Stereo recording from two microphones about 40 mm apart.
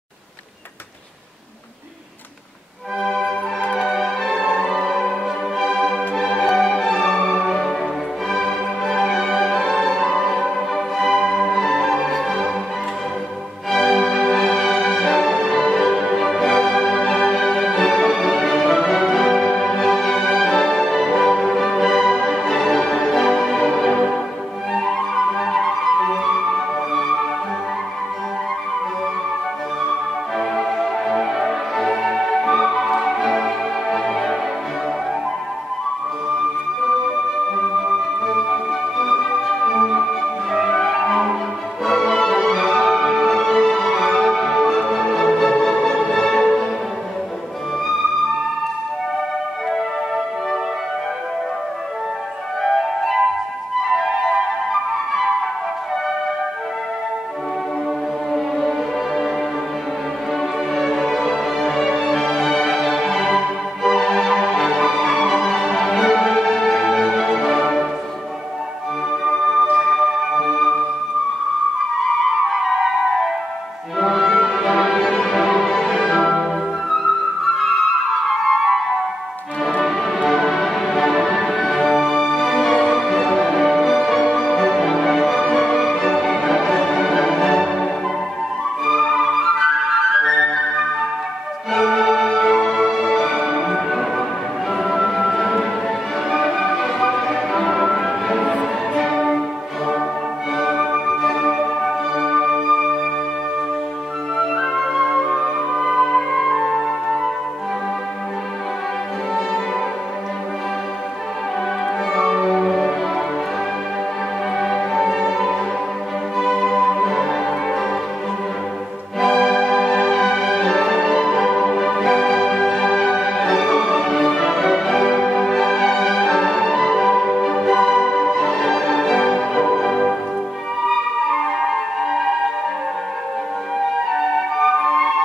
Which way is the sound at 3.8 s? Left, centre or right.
Centre.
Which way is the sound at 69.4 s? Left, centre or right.
Centre.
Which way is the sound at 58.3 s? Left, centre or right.
Centre.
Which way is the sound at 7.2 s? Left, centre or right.
Centre.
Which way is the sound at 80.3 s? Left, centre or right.
Centre.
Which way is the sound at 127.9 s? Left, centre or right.
Centre.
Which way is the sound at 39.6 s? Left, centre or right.
Centre.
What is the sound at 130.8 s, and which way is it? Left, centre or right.
Music, centre.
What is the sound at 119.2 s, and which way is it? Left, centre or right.
Music, centre.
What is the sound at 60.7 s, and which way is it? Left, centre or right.
Music, centre.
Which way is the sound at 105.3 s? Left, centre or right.
Centre.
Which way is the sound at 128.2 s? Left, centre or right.
Centre.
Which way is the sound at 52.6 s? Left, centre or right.
Centre.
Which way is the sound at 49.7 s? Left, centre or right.
Centre.